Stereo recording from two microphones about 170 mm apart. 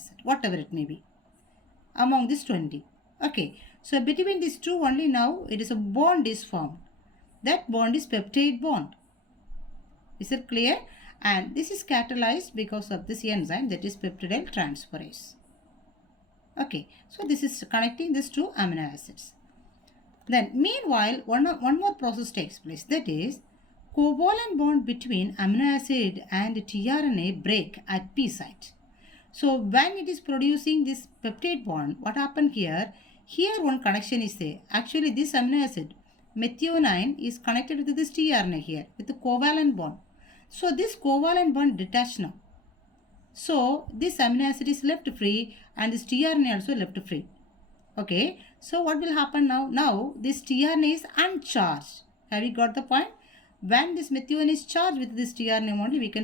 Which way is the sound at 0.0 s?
50° left (ahead or behind).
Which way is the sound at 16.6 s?
50° left (ahead or behind).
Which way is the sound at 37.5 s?
50° left (ahead or behind).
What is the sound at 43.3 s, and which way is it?
Speech, 50° left (ahead or behind).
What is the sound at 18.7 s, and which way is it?
A woman's voice, 50° left (ahead or behind).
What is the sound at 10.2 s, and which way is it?
A woman's voice, 55° left (ahead or behind).